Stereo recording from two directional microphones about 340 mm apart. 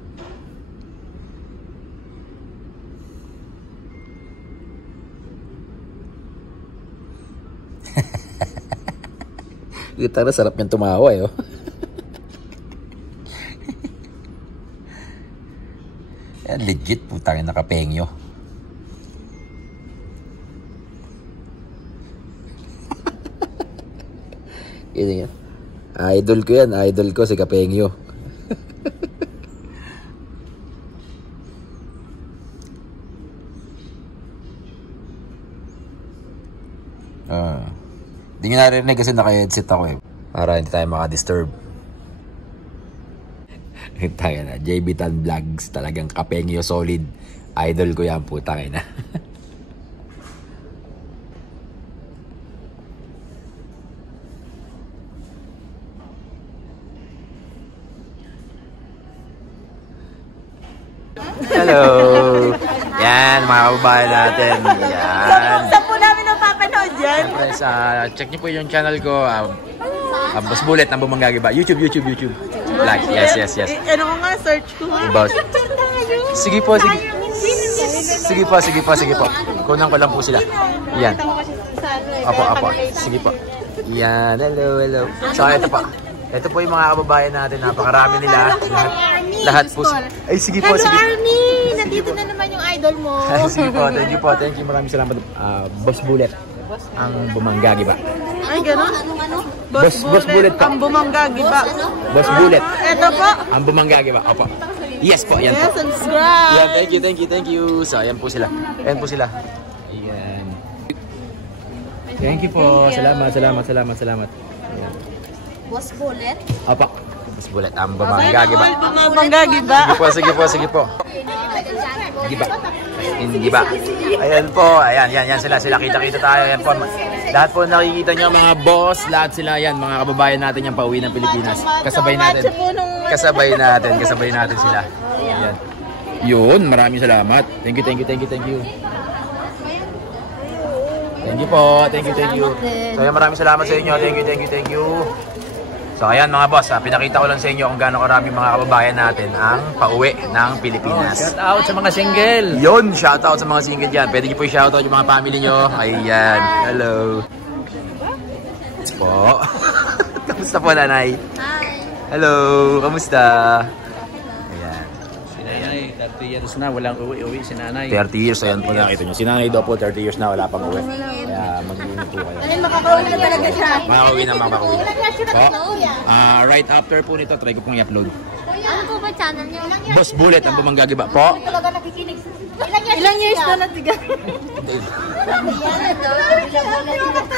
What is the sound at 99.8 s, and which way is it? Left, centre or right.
Speech, right.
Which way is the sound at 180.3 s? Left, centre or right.
Centre.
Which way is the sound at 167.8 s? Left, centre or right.
Centre.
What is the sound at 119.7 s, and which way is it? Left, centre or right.
Speech, centre.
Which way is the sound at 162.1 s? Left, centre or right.
Centre.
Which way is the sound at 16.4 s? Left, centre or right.
Centre.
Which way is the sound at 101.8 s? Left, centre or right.
Right.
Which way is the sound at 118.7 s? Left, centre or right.
Centre.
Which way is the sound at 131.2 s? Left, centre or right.
Centre.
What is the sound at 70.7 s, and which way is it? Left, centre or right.
A woman's voice, centre.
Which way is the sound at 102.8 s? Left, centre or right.
Centre.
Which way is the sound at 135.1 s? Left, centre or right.
Right.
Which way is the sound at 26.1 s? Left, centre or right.
Centre.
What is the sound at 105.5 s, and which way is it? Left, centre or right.
Speech, centre.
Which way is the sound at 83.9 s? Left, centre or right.
Centre.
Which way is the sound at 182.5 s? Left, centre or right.
Centre.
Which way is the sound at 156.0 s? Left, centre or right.
Centre.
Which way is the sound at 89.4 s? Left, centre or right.
Centre.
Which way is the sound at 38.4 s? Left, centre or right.
Centre.